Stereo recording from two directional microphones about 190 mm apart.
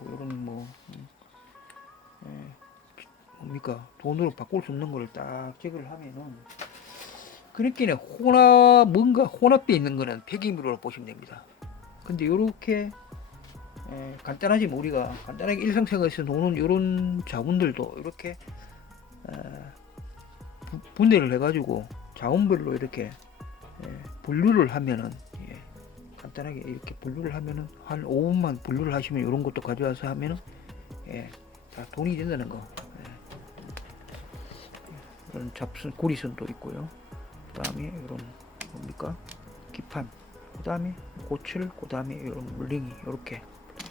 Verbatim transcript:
이런 뭐 예, 뭡니까 돈으로 바꿀 수 없는 거를 딱 제거를 하면은 그러니까 혼합 뭔가 혼합되어 있는 거는 폐기물로 보시면 됩니다. 근데 요렇게 예, 간단하지만 우리가 간단하게 일상생활에서 노는 이런 자원들도 이렇게 에, 부, 분해를 해가지고 자원별로 이렇게 예, 분류를 하면은 예, 간단하게 이렇게 분류를 하면은 한 오 분만 분류를 하시면 이런 것도 가져와서 하면은 예, 다 돈이 된다는 거. 예. 이런 잡선 고리선도 있고요. 그 다음에 이런 뭡니까 기판. 그 다음에 고철. 그 다음에 이런 물링이 이렇게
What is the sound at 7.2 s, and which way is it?
Speech, 45° left (ahead or behind).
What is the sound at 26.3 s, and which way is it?
Speech, 55° left (ahead or behind).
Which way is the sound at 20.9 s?
55° left (ahead or behind).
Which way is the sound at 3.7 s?
50° left (ahead or behind).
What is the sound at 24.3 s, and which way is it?
Speech, 55° left (ahead or behind).